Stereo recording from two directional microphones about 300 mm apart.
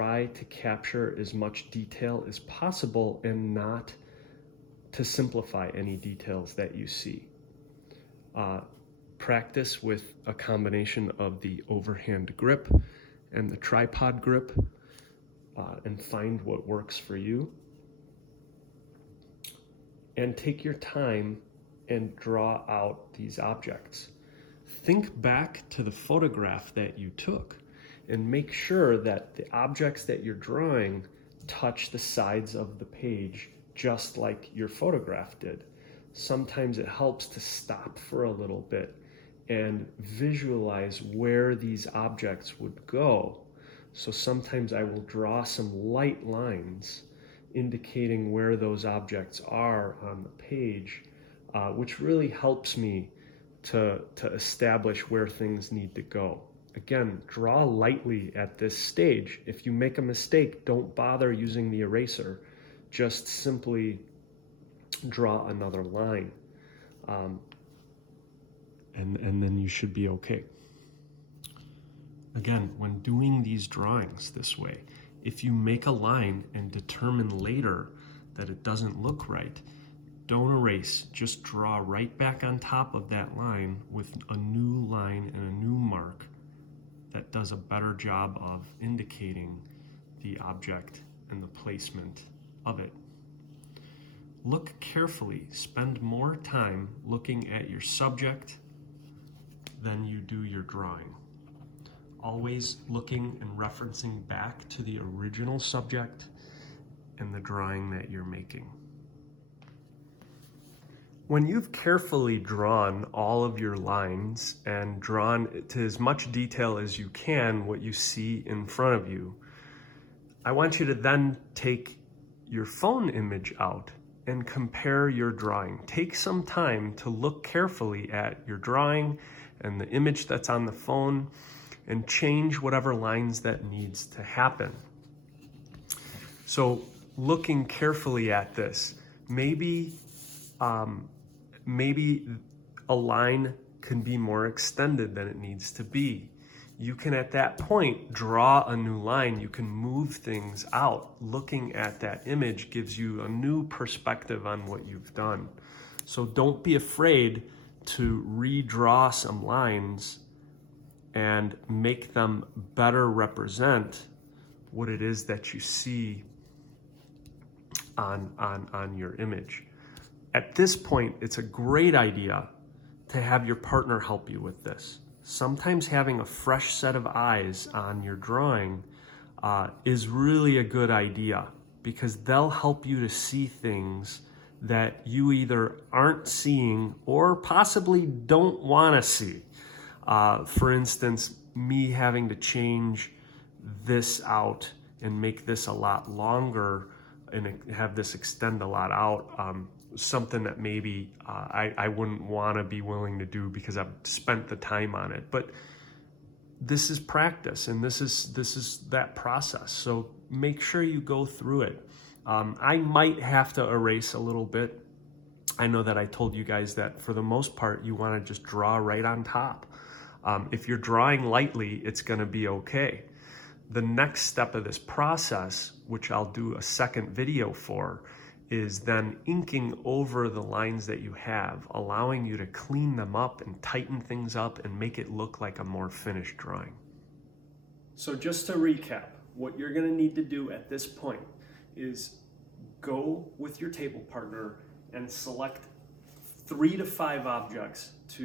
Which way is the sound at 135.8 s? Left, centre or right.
Centre.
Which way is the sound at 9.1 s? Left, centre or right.
Left.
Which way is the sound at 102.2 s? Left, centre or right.
Centre.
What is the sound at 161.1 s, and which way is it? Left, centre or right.
Speech, centre.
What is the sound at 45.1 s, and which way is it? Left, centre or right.
Speech, left.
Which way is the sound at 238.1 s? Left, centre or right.
Centre.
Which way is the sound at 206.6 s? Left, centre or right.
Centre.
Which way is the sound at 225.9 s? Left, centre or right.
Centre.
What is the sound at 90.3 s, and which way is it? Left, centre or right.
Speech, left.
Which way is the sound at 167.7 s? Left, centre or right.
Centre.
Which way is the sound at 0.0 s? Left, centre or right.
Left.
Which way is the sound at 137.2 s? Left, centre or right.
Centre.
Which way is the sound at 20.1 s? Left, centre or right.
Left.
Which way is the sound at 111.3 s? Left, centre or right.
Centre.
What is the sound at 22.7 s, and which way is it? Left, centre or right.
Speech, left.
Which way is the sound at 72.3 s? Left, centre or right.
Left.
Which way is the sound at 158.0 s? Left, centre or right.
Centre.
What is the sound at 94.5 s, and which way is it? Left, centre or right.
Speech, left.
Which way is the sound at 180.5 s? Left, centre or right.
Centre.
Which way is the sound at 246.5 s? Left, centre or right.
Centre.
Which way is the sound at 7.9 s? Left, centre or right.
Left.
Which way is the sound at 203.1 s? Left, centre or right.
Centre.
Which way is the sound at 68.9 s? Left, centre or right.
Left.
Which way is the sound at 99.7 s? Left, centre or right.
Left.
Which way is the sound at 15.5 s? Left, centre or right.
Left.